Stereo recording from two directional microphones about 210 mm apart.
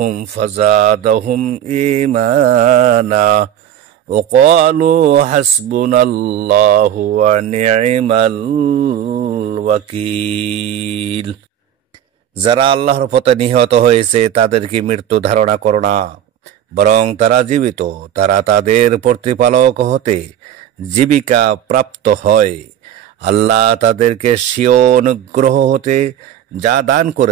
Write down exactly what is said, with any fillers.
فزادهم إيمانا وقالوا حسبنا الله ونعم الوكيل যারা আল্লাহর পথে নিহত হয়েছে তাদেরকে মৃত্যু ধারণা করো না, বরং তারা জীবিত, তারা তাদের প্রতিপালক হতে জীবিকা প্রাপ্ত হয়। আল্লাহ তাদেরকে স্বীয় অনুগ্রহ হতে যা দান করে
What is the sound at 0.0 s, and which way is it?
Speech, 35° right (ahead or behind).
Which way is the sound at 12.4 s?
25° right (ahead or behind).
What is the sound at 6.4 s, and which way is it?
Speech, 45° right (ahead or behind).